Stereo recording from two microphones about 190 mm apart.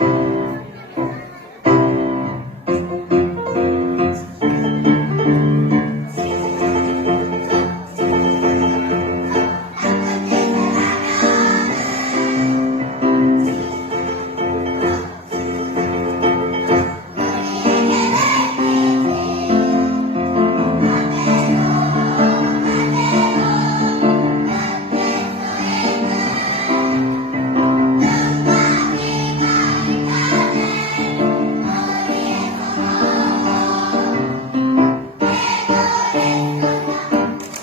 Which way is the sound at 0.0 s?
30° right (ahead or behind).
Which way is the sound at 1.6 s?
30° right (ahead or behind).